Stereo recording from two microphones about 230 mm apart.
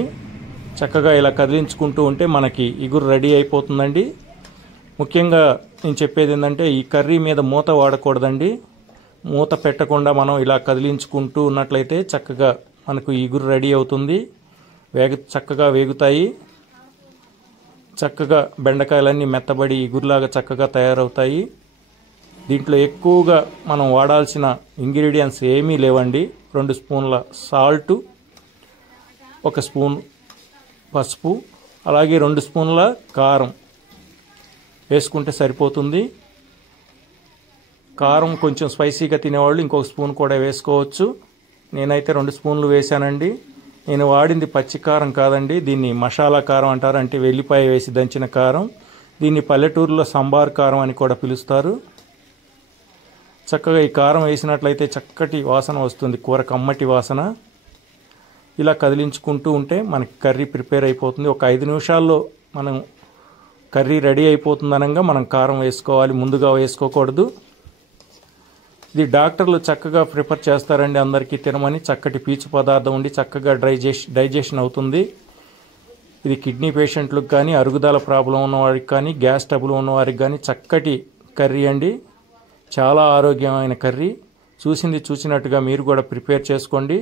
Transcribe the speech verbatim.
చక్కగా ఇలా కదిలించుకుంటూ ఉంటే మనకి ఇగురు రెడీ అయిపోతుందండి. ముఖ్యంగా నేను చెప్పేది ఏంటంటే ఈ కర్రీ మీద మూత వాడకూడదండి. మూత పెట్టకుండా మనం ఇలా కదిలించుకుంటూ ఉన్నట్లయితే చక్కగా మనకు ఇగురు రెడీ అవుతుంది. వేగ చక్కగా వేగుతాయి. చక్కగా బెండకాయలన్నీ మెత్తబడి ఇగురులాగా చక్కగా తయారవుతాయి. దీంట్లో ఎక్కువగా మనం వాడాల్సిన ఇంగ్రీడియంట్స్ ఏమీ లేవండి. రెండు స్పూన్ల సాల్టు, ఒక స్పూన్ పసుపు, అలాగే రెండు స్పూన్ల కారం వేసుకుంటే సరిపోతుంది. కారం కొంచెం స్పైసీగా తినేవాళ్ళు ఇంకొక స్పూన్ కూడా వేసుకోవచ్చు. నేనైతే రెండు స్పూన్లు వేసానండి. నేను వాడింది పచ్చి కారం కాదండి, దీన్ని మసాలా కారం అంటారు, అంటే వెల్లిపాయ వేసి దంచిన కారం. దీన్ని పల్లెటూరులో సంబార్ కారం అని కూడా పిలుస్తారు. చక్కగా ఈ కారం వేసినట్లయితే చక్కటి వాసన వస్తుంది, కూర కమ్మటి వాసన. ఇలా కదిలించుకుంటూ ఉంటే మనకి కర్రీ ప్రిపేర్ అయిపోతుంది. ఒక ఐదు నిమిషాల్లో మనం కర్రీ రెడీ అయిపోతుంది అనగా మనం కారం వేసుకోవాలి, ముందుగా వేసుకోకూడదు. ఇది డాక్టర్లు చక్కగా ప్రిఫర్ చేస్తారండి అందరికీ తినమని. చక్కటి పీచు పదార్థం ఉండి చక్కగా డైజెషన్ డైజెషన్ అవుతుంది. ఇది కిడ్నీ పేషెంట్లకు కానీ, అరుగుదల ప్రాబ్లం ఉన్నవారికి కానీ, గ్యాస్ ట్రబుల్ ఉన్నవారికి కానీ చక్కటి కర్రీ అండి. చాలా ఆరోగ్యమైన కర్రీ. చూసింది చూసినట్టుగా మీరు కూడా ప్రిపేర్ చేసుకోండి.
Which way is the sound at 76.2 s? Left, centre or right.
Right.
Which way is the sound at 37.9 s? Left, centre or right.
Right.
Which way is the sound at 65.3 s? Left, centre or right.
Right.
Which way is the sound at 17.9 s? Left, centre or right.
Right.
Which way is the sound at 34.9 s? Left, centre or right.
Right.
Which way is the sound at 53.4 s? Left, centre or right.
Right.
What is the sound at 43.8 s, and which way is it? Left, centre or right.
Speech, centre.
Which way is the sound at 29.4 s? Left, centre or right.
Right.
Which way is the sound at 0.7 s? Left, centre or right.
Right.